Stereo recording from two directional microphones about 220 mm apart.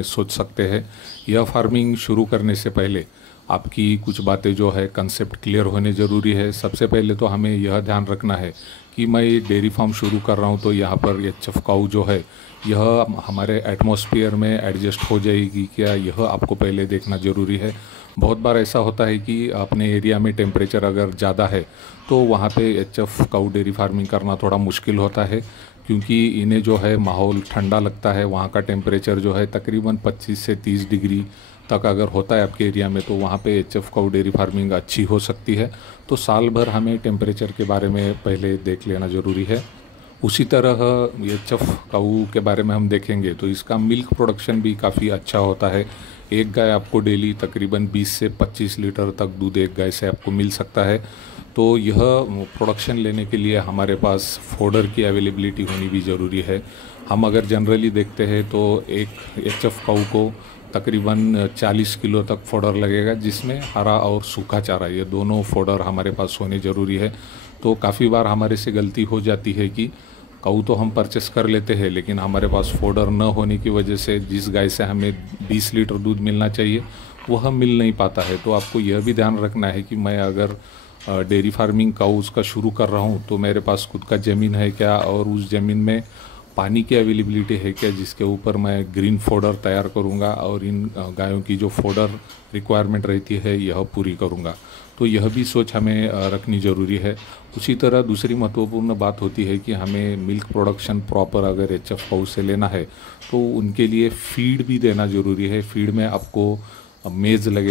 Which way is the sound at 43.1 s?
50° left (ahead or behind).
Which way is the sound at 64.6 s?
45° left (ahead or behind).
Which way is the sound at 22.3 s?
50° left (ahead or behind).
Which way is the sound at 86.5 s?
50° left (ahead or behind).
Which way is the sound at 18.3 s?
50° left (ahead or behind).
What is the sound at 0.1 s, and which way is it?
Speech, 50° left (ahead or behind).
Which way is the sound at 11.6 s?
50° left (ahead or behind).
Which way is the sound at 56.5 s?
50° left (ahead or behind).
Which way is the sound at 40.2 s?
45° left (ahead or behind).